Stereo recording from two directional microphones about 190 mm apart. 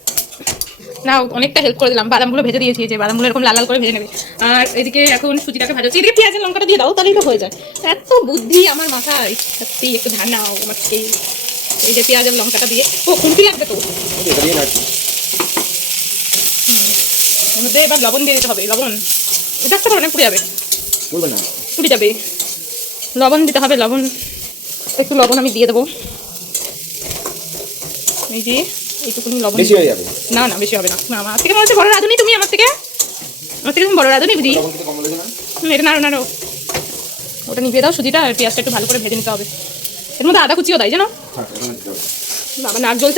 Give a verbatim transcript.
না অনেকটা হেল্প করে দিলাম, বাদামগুলো ভেজে দিয়েছি, যে বাদামগুলো এরকম লাল লাল করে ভেজে নেবে। আর এদিকে এখন সুজিটাকে ভাজাচ্ছি, এদিকে পেঁয়াজের লঙ্কাটা দিয়ে দাও তাহলেই তো হয়ে যায়। এত বুদ্ধি আমার মাথায়, সত্যি একটু ধান নাও আমার এই এই যে পেঁয়াজের লঙ্কাটা দিয়ে। ও খুন্তি লাগবে তো, মধ্যে এবার লবণ দিয়ে দিতে হবে। লবণ এটা একটা কারণে পুড়ে যাবে, পুড়ে যাবে, লবণ দিতে হবে। লবণ একটু লবণ আমি দিয়ে দেবো, এই যে এইটুকুনি লবণ। বেশি হয়ে যাবে না, না বেশি হবে না। না আমার থেকে মনে হচ্ছে বড় রাঁধুনি তুমি, আমার থেকে আমার থেকে বড় রাঁধুনি বুঝি। এটা নাড়ো নাড়ো, ওটা নিভিয়ে দাও সুজিটা, আর পেঁয়াজটা একটু ভালো করে ভেজে নিতে হবে। এর মধ্যে আদা কুচিও দেয় জানো, বাবা নাক জ্বলছে।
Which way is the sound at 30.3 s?
10° left (ahead or behind).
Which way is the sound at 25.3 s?
10° right (ahead or behind).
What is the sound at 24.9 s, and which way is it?
Stir, 20° right (ahead or behind).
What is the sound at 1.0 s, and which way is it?
A woman's voice, 5° left (ahead or behind).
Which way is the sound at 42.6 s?
5° left (ahead or behind).